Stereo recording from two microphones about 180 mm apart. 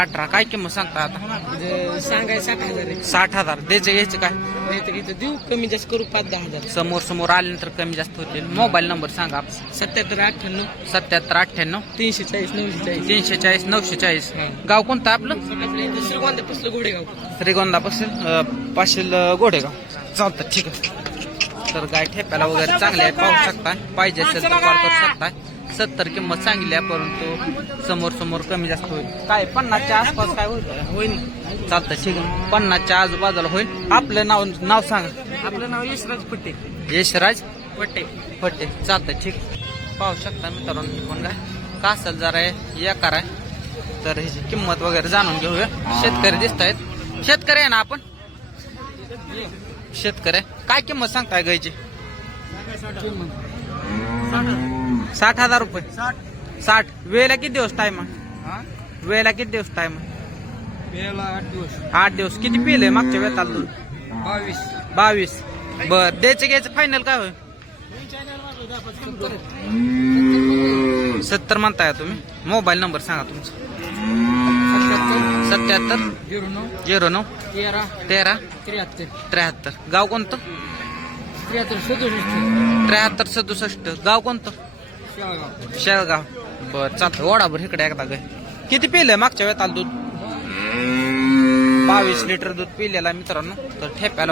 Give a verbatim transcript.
अठरा काय किंमत सांगता आता? सांगाय साठ हजार साठ हजार द्यायचं घ्यायचं काय? द्यायचं देऊ कमी जास्त करू पाच दहा हजार समोर समोर आल्यानंतर कमी जास्त होतील. मोबाईल नंबर सांगा. सत्याहत्तर अठ्ठ्याण्णव सत्याहत्तर अठ्ठ्याण्णव तीनशे चाळीस नऊशे चाळीस तीनशे चाळीस नऊशे चाळीस गाव कोणतं आपलं? श्रीगोंदा पसल घोडेगाव. श्रीगोंदा पसल पाशील घोडेगाव. चालतं ठीक आहे. तर गाय ठेप्याला वगैरे चांगले आहे पाहू शकता. पाहिजे असेल तर कॉल करू शकता. सत्तर किंमत सांगितली आहे परंतु समोर समोर कमी जास्त होईल. काय पन्नासच्या आसपास काय होईल? होईल चालतं ठीक आहे. पन्नासच्या आजूबाजूला होईल. आपलं नाव नाव सांगा. आपलं नाव यशराज पट्टे. यशराज पट्टे पट्टे चालतं ठीक. पाहू शकता मित्रांनो पण काय का असेल जरा एकार आहे तर ह्याची किंमत वगैरे जाणून घेऊया. शेतकरी दिसत आहेत. शेतकरी आहे ना आपण? शेतकरी काय किंमत सांगताय गायची? साठ हजार रुपये. साठ वेळेला किती दिवस टाइम आहे? वेळेला किती दिवस टाइम आहे? आठ दिवस. आठ दिवस किती पिले मागच्या वेळेला? दूध बावीस बावीस बर द्यायचं घ्यायचं फायनल काय होईल? सत्तर म्हणताय तुम्ही. मोबाईल नंबर सांगा तुमचा. सत्याहत्तर झिरो नऊ झिरो नऊ तेरा तेरा त्र्याहत्तर त्र्याहत्तर गाव कोणतं? त्र्याहत्तर सदुसष्ट त्र्याहत्तर सदुसष्ट गाव कोणतं? शेळगाव. शेळगाव बर चालतं. ओढाभर इकडे एकदा गाय. किती पिलंय मागच्या वेळेत दूध? बावीस लिटर दूध पिलेला मित्रांनो. तर ठेप्याला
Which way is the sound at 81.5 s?
30° left (ahead or behind).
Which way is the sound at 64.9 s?
5° right (ahead or behind).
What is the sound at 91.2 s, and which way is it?
Cattle, 65° left (ahead or behind).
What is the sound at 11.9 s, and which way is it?
Speech, 65° left (ahead or behind).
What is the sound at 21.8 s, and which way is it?
A man's voice, centre (ahead or behind).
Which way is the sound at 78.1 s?
10° right (ahead or behind).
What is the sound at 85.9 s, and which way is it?
A man's voice, centre (ahead or behind).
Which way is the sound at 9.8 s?
60° left (ahead or behind).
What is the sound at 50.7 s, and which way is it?
A man's voice, 15° left (ahead or behind).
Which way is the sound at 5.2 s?
55° left (ahead or behind).